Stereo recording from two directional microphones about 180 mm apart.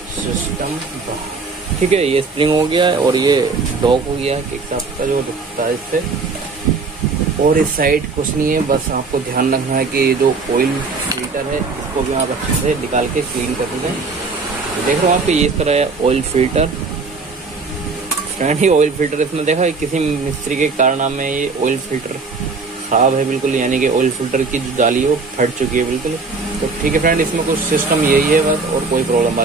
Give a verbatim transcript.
System बार। ठीक है, ये स्प्रिंग हो गया है और ये डॉक हो गया है किकस्टार्ट का जो दिखता है इससे। और इस साइड कुछ नहीं है, बस आपको ध्यान रखना है कि जो ऑयल फिल्टर है इसको भी आप अच्छे से निकाल के क्लीन कर दें। तो देख रहे हो आप ये इस तरह है ऑयल फिल्टर फ्रेंड, ही ऑयल फिल्टर इसमें देखा किसी मिस्त्री के कारनामे ये ऑयल फिल्टर साफ है बिल्कुल, यानी कि ऑयल फिल्टर की जो जाली है वो फट चुकी है बिल्कुल। तो ठीक है फ्रेंड, इसमें कुछ सिस्टम यही है बस, और कोई प्रॉब्लम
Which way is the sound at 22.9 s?
45° right (ahead or behind).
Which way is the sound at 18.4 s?
40° right (ahead or behind).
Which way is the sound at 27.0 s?
50° right (ahead or behind).